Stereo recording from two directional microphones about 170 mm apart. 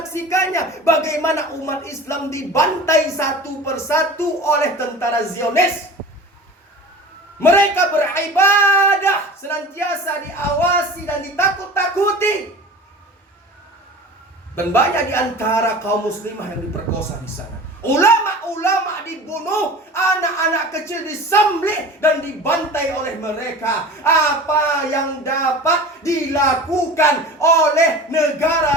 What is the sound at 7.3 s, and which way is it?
Speech, 15° left (ahead or behind).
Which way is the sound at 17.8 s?
15° left (ahead or behind).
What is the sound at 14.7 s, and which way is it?
Speech, 15° left (ahead or behind).